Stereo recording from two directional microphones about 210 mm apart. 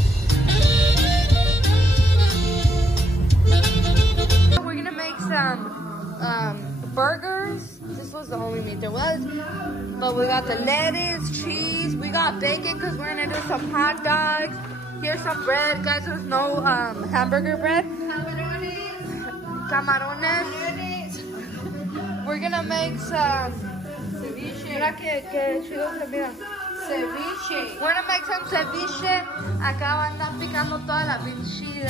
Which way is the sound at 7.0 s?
15° left (ahead or behind).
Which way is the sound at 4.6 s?
5° left (ahead or behind).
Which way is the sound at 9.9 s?
15° left (ahead or behind).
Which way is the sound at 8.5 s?
15° left (ahead or behind).